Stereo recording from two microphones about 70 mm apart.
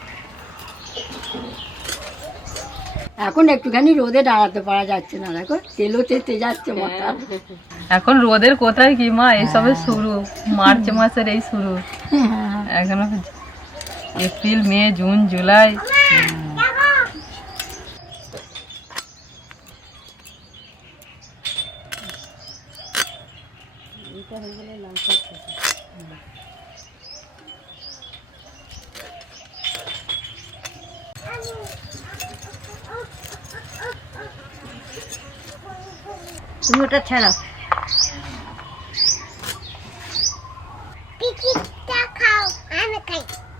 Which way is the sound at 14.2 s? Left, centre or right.
Centre.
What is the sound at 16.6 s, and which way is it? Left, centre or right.
Music, centre.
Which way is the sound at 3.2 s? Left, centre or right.
Centre.